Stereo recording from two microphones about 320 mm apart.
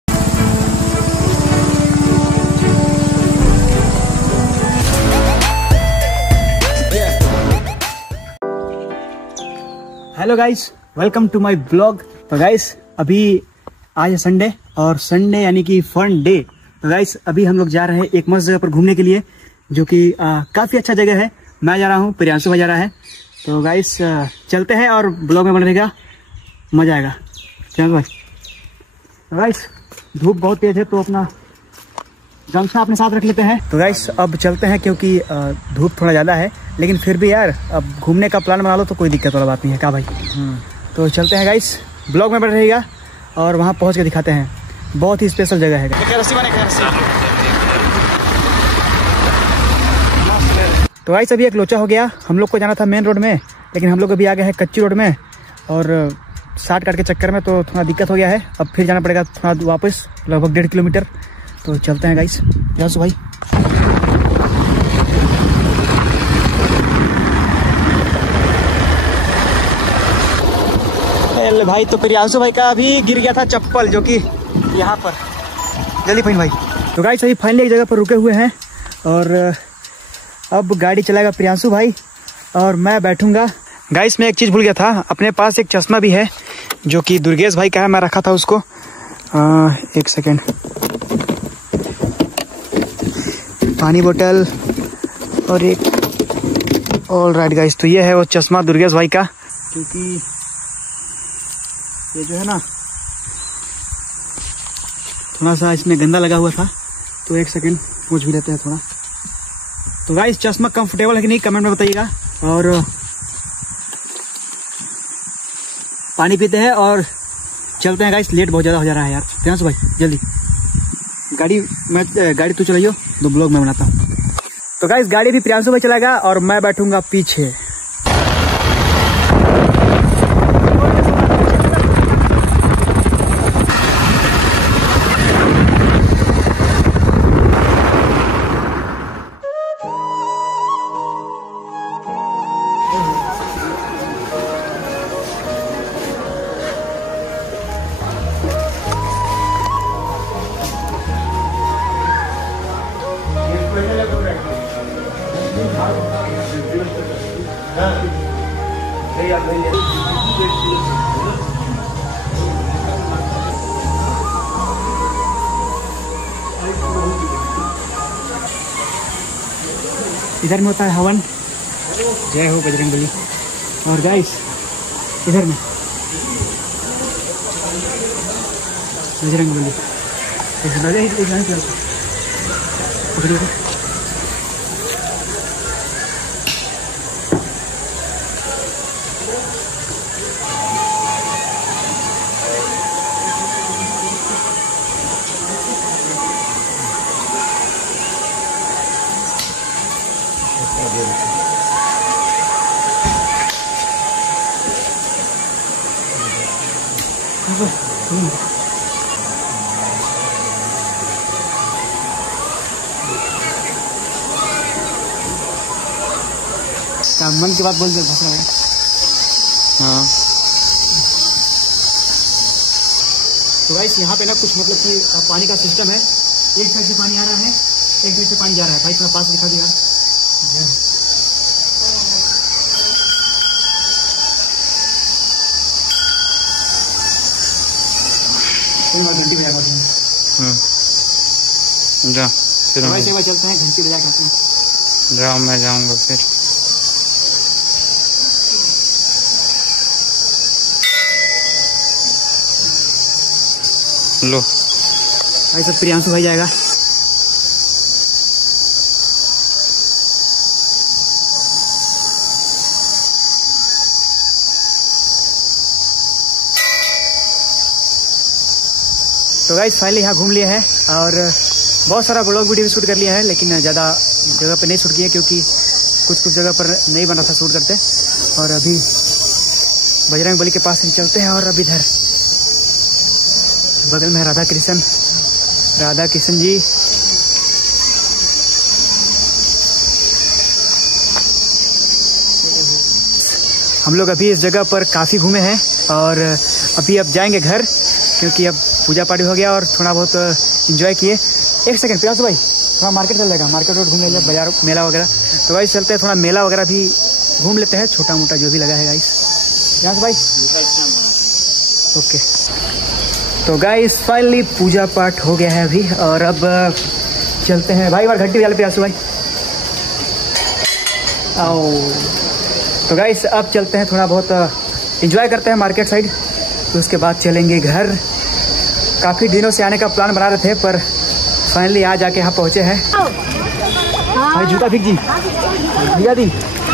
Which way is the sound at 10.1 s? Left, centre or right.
Centre.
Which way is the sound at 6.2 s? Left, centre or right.
Centre.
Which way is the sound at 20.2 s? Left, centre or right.
Centre.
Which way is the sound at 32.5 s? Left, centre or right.
Centre.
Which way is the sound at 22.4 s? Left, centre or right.
Centre.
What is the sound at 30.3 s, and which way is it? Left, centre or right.
Speech, centre.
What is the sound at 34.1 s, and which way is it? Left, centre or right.
Speech, centre.